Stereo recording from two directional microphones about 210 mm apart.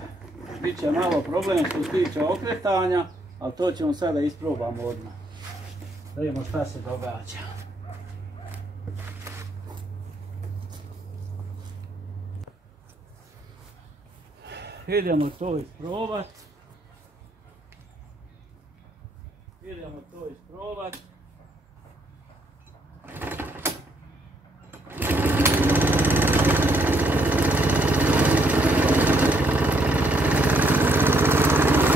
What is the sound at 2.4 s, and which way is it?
Speech, 15° right (ahead or behind).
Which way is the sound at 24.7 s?
10° right (ahead or behind).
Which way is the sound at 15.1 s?
25° right (ahead or behind).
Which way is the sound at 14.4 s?
55° right (ahead or behind).